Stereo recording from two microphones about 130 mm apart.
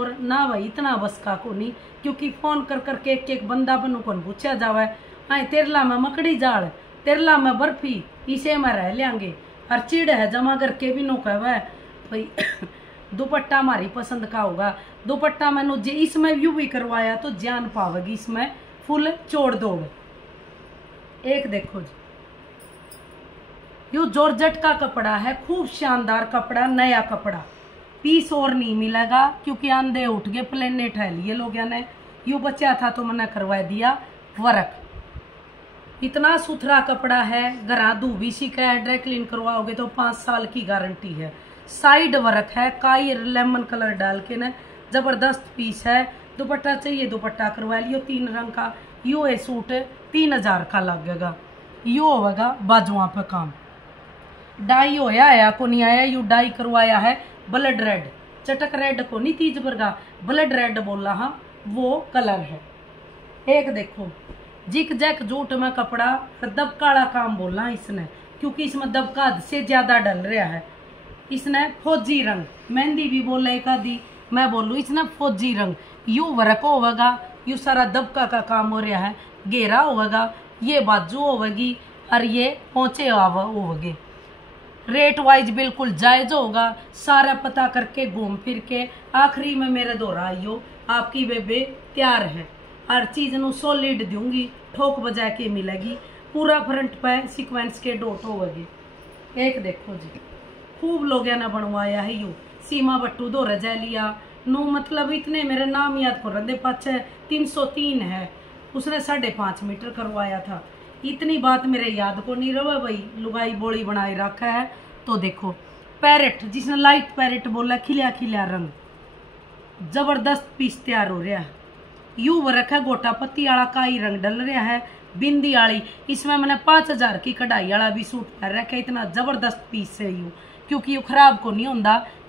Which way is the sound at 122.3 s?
20° right (ahead or behind).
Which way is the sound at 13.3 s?
5° right (ahead or behind).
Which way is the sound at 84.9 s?
15° right (ahead or behind).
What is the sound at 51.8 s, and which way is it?
Speech, 25° right (ahead or behind).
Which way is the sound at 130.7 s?
5° right (ahead or behind).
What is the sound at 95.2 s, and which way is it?
Speech, 5° right (ahead or behind).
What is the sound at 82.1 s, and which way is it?
A woman's voice, 15° right (ahead or behind).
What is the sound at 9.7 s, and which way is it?
A woman's voice, 5° right (ahead or behind).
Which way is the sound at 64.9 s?
10° right (ahead or behind).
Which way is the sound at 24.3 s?
10° right (ahead or behind).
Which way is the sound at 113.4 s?
5° right (ahead or behind).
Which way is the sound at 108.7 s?
10° right (ahead or behind).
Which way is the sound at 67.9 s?
5° right (ahead or behind).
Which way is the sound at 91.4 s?
65° right (ahead or behind).